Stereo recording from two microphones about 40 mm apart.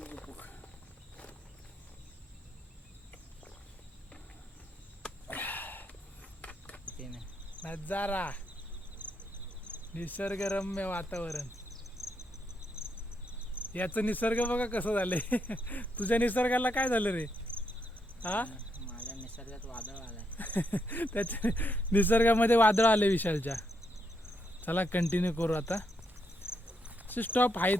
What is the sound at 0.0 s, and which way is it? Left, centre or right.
Wild animals, left.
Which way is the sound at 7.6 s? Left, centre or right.
Left.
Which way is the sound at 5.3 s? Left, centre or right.
Left.